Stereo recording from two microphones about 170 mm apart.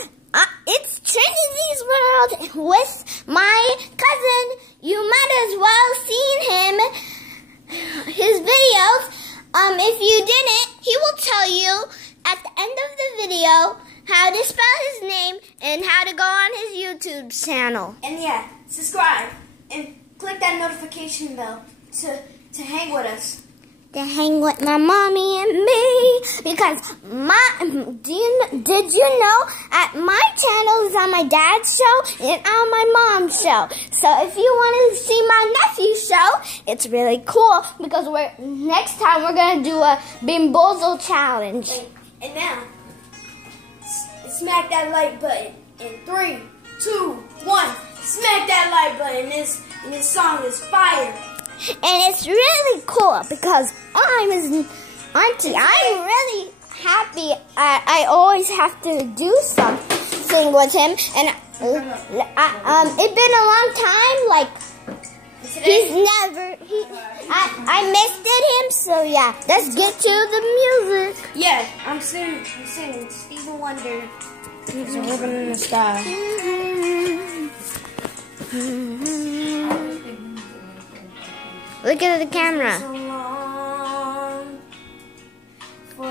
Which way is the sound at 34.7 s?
30° right (ahead or behind).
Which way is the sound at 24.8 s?
5° right (ahead or behind).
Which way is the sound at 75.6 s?
35° right (ahead or behind).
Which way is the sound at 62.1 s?
10° right (ahead or behind).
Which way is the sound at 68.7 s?
15° right (ahead or behind).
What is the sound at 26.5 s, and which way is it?
A child's voice, 5° right (ahead or behind).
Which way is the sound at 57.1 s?
5° right (ahead or behind).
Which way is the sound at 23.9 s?
15° right (ahead or behind).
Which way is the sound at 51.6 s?
5° right (ahead or behind).